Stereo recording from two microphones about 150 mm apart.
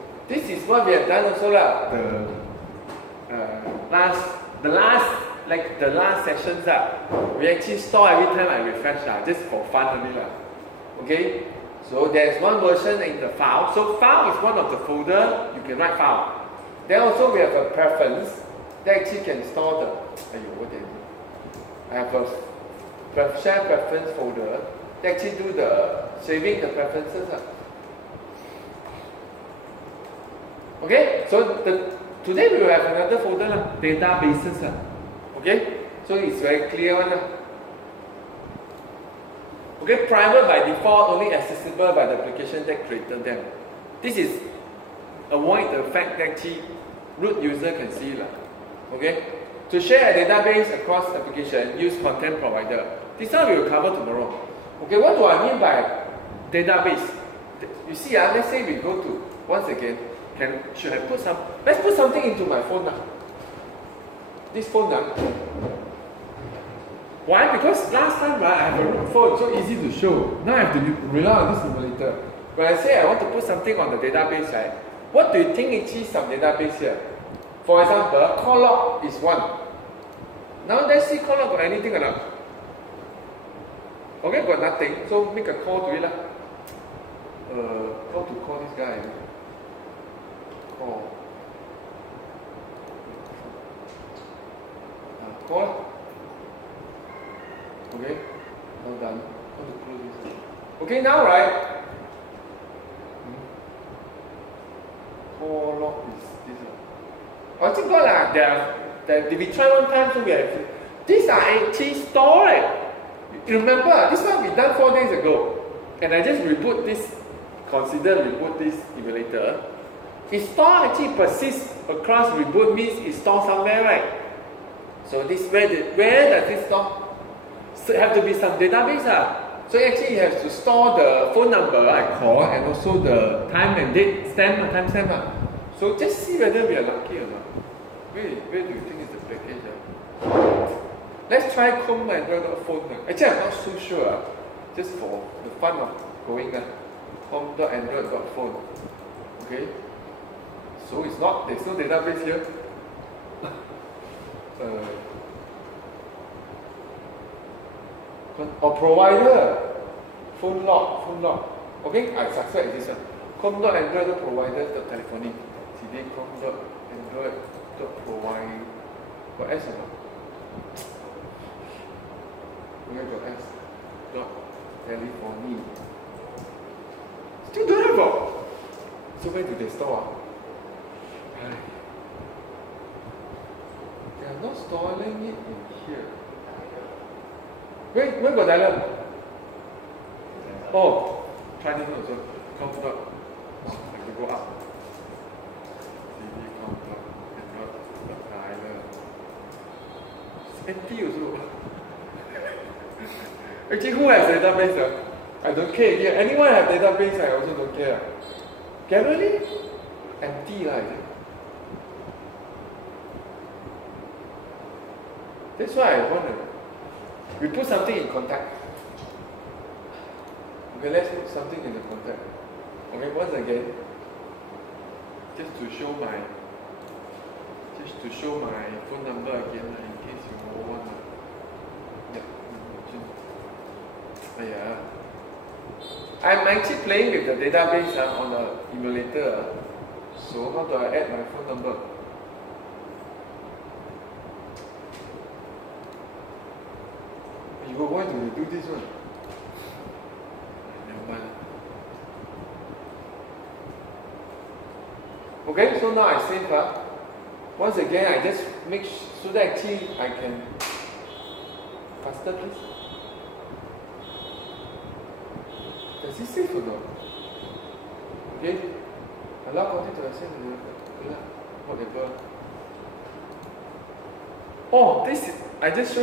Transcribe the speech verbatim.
This is what we have done also lah. The uh, last, the last, like the last sessions ah, we actually store every time I refresh lah, just for fun only lah. Okay, so there's one version in the file. So file is one of the folder you can write file. Then also we have a preference that actually can store the. Ayo, what did I have a share preference folder that actually do the saving the preferences. Uh. Okay, so the, today we will have another folder, uh, databases. Uh. Okay, so it's very clear one. Uh. Okay, private by default, only accessible by the application that created them. This is avoid the fact that actually root user can see. Uh. Okay. To share a database across application, use content provider. This one we will cover tomorrow. Okay, what do I mean by database? You see, uh, let's say we go to, once again, can should I put some, let's put something into my phone now. This phone now. Why? Because last time right, I have a root phone, so easy to show. Now I have to rely on this emulator. When I say I want to put something on the database, right, what do you think actually some database here? For example, call log is one. Now let's see call log got anything or not. Okay, got nothing. So make a call to it. Uh, how to call this guy? Call. Uh, call. Okay, well done. How to close this? Okay, now right. Call log is this one. I think got like there, there, we try one time, so we have these are actually stored. You remember this one we done four days ago, and I just reboot this. Consider reboot this emulator. It store actually persists across reboot means it stores somewhere, right? So this where the, where does it store? So it have to be some database, ah. So actually it has to store the phone number I call and also the time and date stamp, time stamp. Ah. So just see whether we are lucky or not. Where, where do you think is the package? Uh? Let's try Chrome Android phone. Uh. Actually, I'm not so sure. Uh. Just for the fun of going. Uh. Chrome dot android dot phone. Okay. So it's not, there's no database here. uh, or provider. Phone log. Phone log. Okay, I suspect this one. Chrome dot android dot provider dot telephony. Today Chrome dot android dot provide. Got S or not? Where got S? Dot telephony. Still don't have a. So where do they store? Uh? They are not storing it in here. Where, where got dial-up? Oh, try this one also. Chrome dot. Oh, I have to go up. Empty also. Actually, who has database? Uh? I don't care. If anyone have database, I also don't care. Generally, empty lah. That's why I want to. We put something in contact. Okay, let's put something in the contact. Okay, once again, just to show my, just to show my phone number again, in case you want. Yeah. Oh, yeah. I'm actually playing with the database uh, on the emulator. Uh. So how do I add my phone number? You go why do you do this one? Never mind. Okay, so now I save up. Uh, once again, I just make so that actually I can faster, please. Does it save or not? Okay. Allow content to access whatever. Oh, this is I just showed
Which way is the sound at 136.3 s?
70° right (ahead or behind).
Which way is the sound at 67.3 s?
90° right.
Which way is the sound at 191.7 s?
80° right.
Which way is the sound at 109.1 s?
65° right (ahead or behind).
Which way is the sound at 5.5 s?
75° right (ahead or behind).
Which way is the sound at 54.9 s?
65° right (ahead or behind).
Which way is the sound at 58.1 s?
60° right (ahead or behind).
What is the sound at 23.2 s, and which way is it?
Speech, 65° right (ahead or behind).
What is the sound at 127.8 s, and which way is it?
A woman's voice, 90° right.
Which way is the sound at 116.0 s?
90° right.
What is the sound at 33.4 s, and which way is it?
A man's voice, 75° right (ahead or behind).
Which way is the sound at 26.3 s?
65° right (ahead or behind).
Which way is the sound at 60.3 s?
90° right.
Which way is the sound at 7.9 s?
70° right (ahead or behind).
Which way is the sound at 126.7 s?
65° right (ahead or behind).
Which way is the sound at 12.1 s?
60° right (ahead or behind).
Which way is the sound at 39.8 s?
65° right (ahead or behind).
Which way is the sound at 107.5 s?
70° right (ahead or behind).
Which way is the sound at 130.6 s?
70° right (ahead or behind).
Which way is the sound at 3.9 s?
90° right.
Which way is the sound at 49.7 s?
70° right (ahead or behind).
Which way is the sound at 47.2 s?
75° right (ahead or behind).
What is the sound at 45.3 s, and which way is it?
A man's voice, 75° right (ahead or behind).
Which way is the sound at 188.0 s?
70° right (ahead or behind).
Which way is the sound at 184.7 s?
70° right (ahead or behind).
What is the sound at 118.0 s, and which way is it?
A woman's voice, 80° right.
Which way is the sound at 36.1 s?
65° right (ahead or behind).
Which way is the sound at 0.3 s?
65° right (ahead or behind).